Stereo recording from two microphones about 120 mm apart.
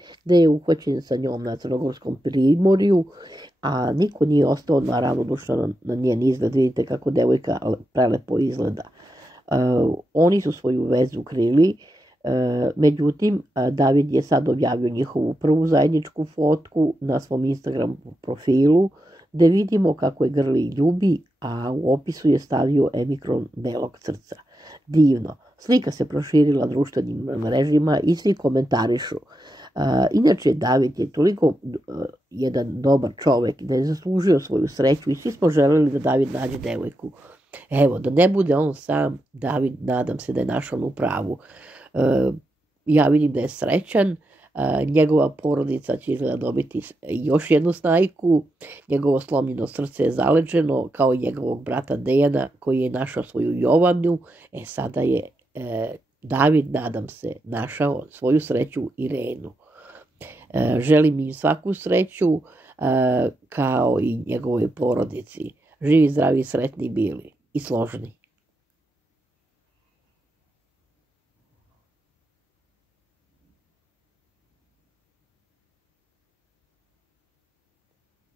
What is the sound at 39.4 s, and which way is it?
Speech, 15° right (ahead or behind).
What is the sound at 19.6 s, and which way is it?
Speech, 30° right (ahead or behind).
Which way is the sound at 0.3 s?
35° right (ahead or behind).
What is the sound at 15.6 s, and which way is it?
Speech, 30° right (ahead or behind).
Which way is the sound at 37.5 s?
15° right (ahead or behind).